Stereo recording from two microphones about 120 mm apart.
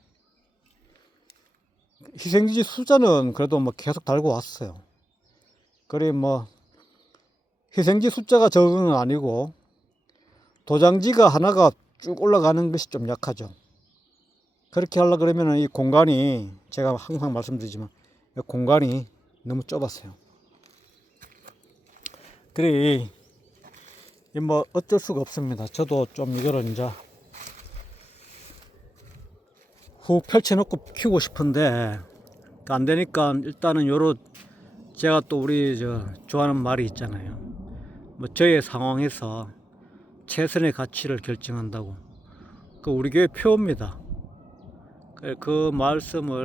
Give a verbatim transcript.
희생지 숫자는 그래도 뭐 계속 달고 왔어요. 그래 뭐 희생지 숫자가 적은 건 아니고 도장지가 하나가 쭉 올라가는 것이 좀 약하죠. 그렇게 하려 그러면은 이 공간이 제가 항상 말씀드리지만 공간이 너무 좁았어요. 그래 뭐 어쩔 수가 없습니다. 저도 좀 이거를 이제 훅 펼쳐놓고 키우고 싶은데 안 되니까 일단은 요런 제가 또 우리 저 좋아하는 말이 있잖아요. 뭐 저의 상황에서 최선의 가치를 결정한다고. 그 우리 교회 표어입니다. 그 말씀을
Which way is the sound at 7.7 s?
35° left (ahead or behind).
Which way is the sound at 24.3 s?
35° left (ahead or behind).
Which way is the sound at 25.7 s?
65° left (ahead or behind).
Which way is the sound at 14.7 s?
30° left (ahead or behind).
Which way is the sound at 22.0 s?
60° left (ahead or behind).